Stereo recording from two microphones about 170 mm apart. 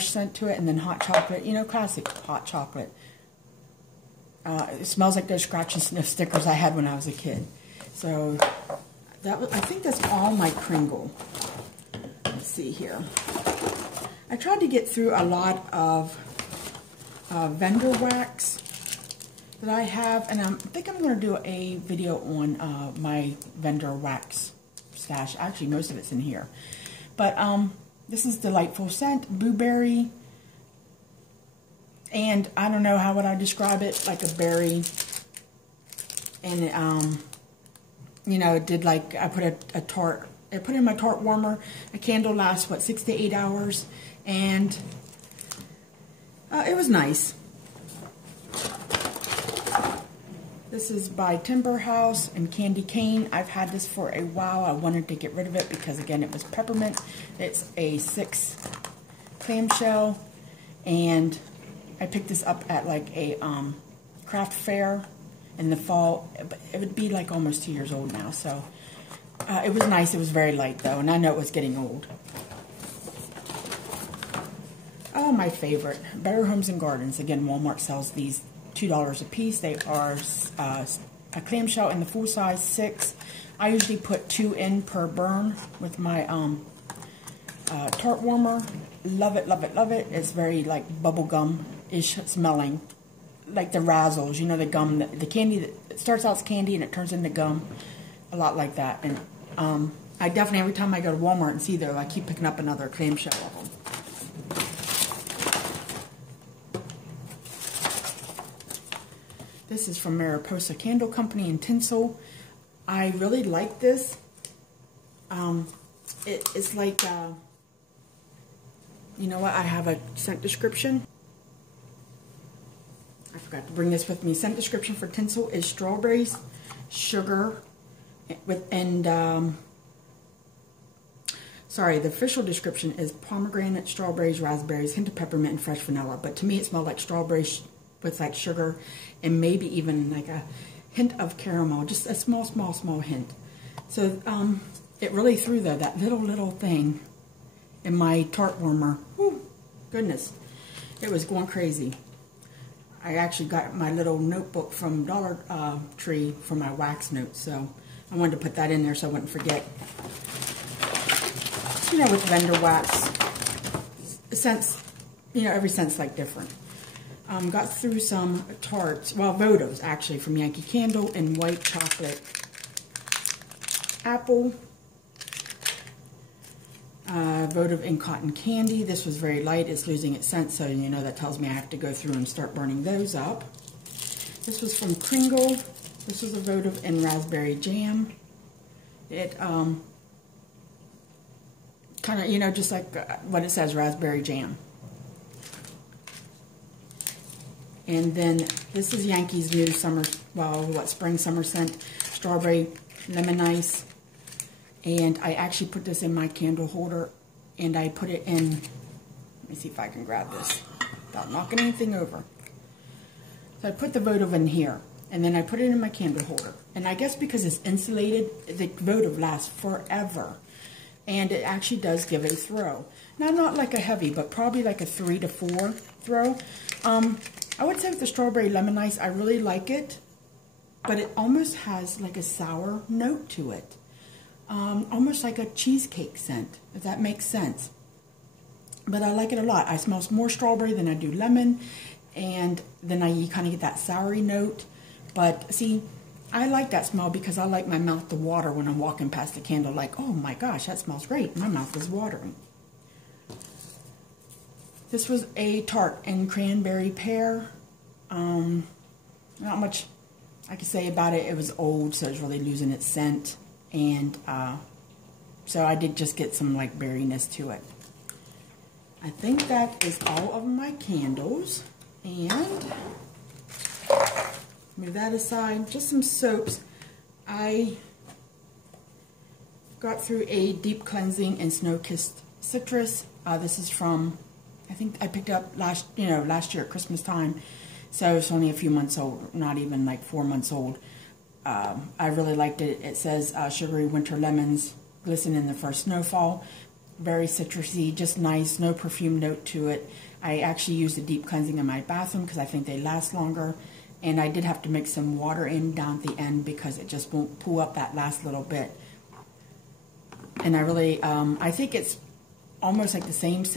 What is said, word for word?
scent to it, and then hot chocolate, you know, classic hot chocolate. Uh, it smells like those scratch and sniff stickers I had when I was a kid. So that was, I think that's all my Kringle. Let's see here. I tried to get through a lot of uh, vendor wax that I have, and I'm, I think I'm going to do a video on uh, my vendor wax stash. Actually, most of it's in here. But um, this is Delightful Scent, Blueberry, and I don't know how would I describe it, like a berry, and um, you know, it did like, I put a, a tart, I put it in my tart warmer. A candle lasts, what, six to eight hours, and uh, it was nice. This is by Timber House and Candy Cane. I've had this for a while. I wanted to get rid of it because, again, it was peppermint. It's a six clamshell, and I picked this up at like a um, craft fair in the fall. It would be like almost two years old now, so uh, it was nice. It was very light though, and I know it was getting old. Oh, my favorite, Better Homes and Gardens. Again, Walmart sells these two dollars a piece. They are uh, a clamshell in the full size six. I usually put two in per burn with my um, uh, tart warmer. Love it, love it, love it. It's very like bubblegum-ish smelling. Like the Razzles, you know, the gum, the, the candy that it starts out as candy and it turns into gum. A lot like that. And um, I definitely, every time I go to Walmart and see them, I keep picking up another clamshell of them. This is from Mariposa Candle Company in Tinsel. I really like this. Um, it, it's like, uh, you know what, I have a scent description. I forgot to bring this with me. Scent description for Tinsel is strawberries, sugar, with and um, sorry, the official description is pomegranate, strawberries, raspberries, hint of peppermint, and fresh vanilla. But to me, it smelled like strawberries with like sugar, and maybe even like a hint of caramel, just a small, small, small hint. So um, it really threw though that little, little thing in my tart warmer. Whew, goodness, it was going crazy. I actually got my little notebook from Dollar uh, Tree for my wax notes, so I wanted to put that in there so I wouldn't forget. You know, with vendor wax, scents, you know, every scent's like different. Um, got through some tarts, well, Votos actually, from Yankee Candle in white chocolate apple. Uh, Votive in Cotton Candy. This was very light. It's losing its scent, so you know that tells me I have to go through and start burning those up. This was from Kringle. This was a Votive in Raspberry Jam. It um, kind of, you know, just like what it says, Raspberry Jam. And then this is Yankee's new summer, well, what, spring summer scent, Strawberry Lemon Ice. And I actually put this in my candle holder, and I put it in, let me see if I can grab this without knocking anything over. So I put the Votive in here, and then I put it in my candle holder. And I guess because it's insulated, the Votive lasts forever. And it actually does give it a throw. Now, not like a heavy, but probably like a three to four throw. Um, I would say with the Strawberry Lemon Ice, I really like it, but it almost has like a sour note to it. Um, almost like a cheesecake scent, if that makes sense. But I like it a lot. I smell more strawberry than I do lemon, and then I you kind of get that soury note. But see, I like that smell because I like my mouth to water when I'm walking past the candle, like, oh my gosh, that smells great. My mouth is watering. This was a Tarte in Cranberry Pear. Um, not much I could say about it. It was old, so it's really losing its scent. And uh, so I did just get some like berryness to it. I think that is all of my candles. And move that aside. Just some soaps. I got through a Deep Cleansing and Snow-Kissed Citrus. Uh, this is from, I think I picked up last, you know, last year at Christmas time. So it's only a few months old, not even like four months old. Um, I really liked it. It says uh, sugary winter lemons glisten in the first snowfall. Very citrusy, just nice, no perfume note to it. I actually used a deep cleansing in my bathroom because I think they last longer. And I did have to mix some water in down at the end because it just won't pull up that last little bit. And I really, um, I think it's almost like the same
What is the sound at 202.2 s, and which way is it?
Speech, 60° left (ahead or behind).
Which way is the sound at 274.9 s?
60° left (ahead or behind).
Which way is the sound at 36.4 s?
60° left (ahead or behind).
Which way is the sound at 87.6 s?
45° left (ahead or behind).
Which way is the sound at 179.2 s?
60° left (ahead or behind).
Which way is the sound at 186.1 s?
55° left (ahead or behind).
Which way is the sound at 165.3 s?
55° left (ahead or behind).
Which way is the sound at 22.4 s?
50° left (ahead or behind).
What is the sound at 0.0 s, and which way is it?
Speech, 45° left (ahead or behind).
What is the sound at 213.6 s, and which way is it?
Speech, 55° left (ahead or behind).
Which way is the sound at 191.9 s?
60° left (ahead or behind).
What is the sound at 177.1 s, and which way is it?
Speech, 55° left (ahead or behind).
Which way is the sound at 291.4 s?
50° left (ahead or behind).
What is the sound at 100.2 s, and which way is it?
Speech, 55° left (ahead or behind).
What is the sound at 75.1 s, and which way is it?
A woman's voice, 55° left (ahead or behind).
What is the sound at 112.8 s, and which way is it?
Speech, 60° left (ahead or behind).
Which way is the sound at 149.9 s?
60° left (ahead or behind).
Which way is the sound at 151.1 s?
60° left (ahead or behind).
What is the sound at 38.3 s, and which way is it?
A woman's voice, 60° left (ahead or behind).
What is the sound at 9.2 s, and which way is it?
Speech, 65° left (ahead or behind).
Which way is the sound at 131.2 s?
60° left (ahead or behind).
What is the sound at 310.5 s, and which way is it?
Speech, 55° left (ahead or behind).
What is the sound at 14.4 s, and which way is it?
Speech, 60° left (ahead or behind).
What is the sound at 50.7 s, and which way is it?
A woman's voice, 55° left (ahead or behind).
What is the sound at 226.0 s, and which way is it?
A woman's voice, 50° left (ahead or behind).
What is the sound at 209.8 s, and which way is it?
Speech, 65° left (ahead or behind).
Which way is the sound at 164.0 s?
60° left (ahead or behind).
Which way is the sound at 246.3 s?
55° left (ahead or behind).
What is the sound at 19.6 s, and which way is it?
Speech, 60° left (ahead or behind).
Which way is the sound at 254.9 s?
55° left (ahead or behind).